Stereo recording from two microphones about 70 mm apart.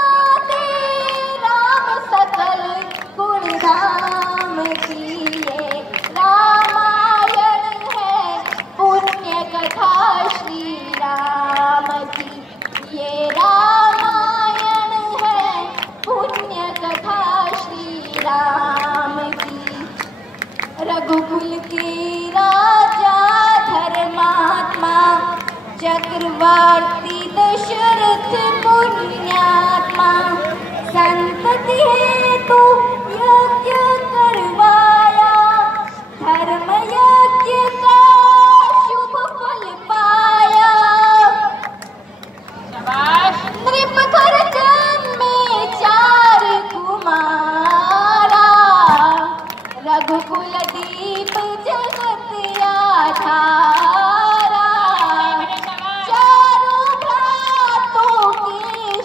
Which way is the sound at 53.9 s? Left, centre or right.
Centre.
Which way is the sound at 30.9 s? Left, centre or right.
Centre.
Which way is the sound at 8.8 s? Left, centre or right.
Centre.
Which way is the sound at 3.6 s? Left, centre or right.
Centre.